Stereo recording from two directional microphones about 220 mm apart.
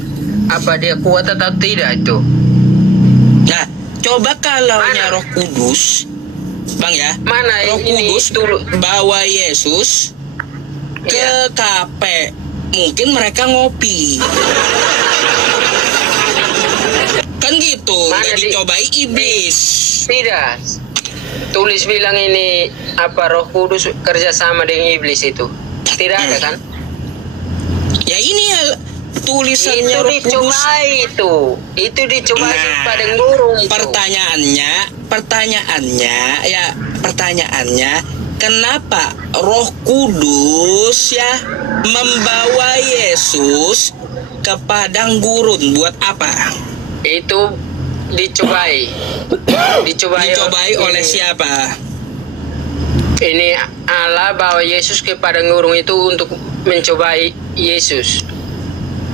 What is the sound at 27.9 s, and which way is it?
Vehicle, 40° right (ahead or behind).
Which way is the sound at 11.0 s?
80° right.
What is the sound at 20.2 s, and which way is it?
A man's voice, 40° right (ahead or behind).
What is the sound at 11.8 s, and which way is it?
Speech, 45° right (ahead or behind).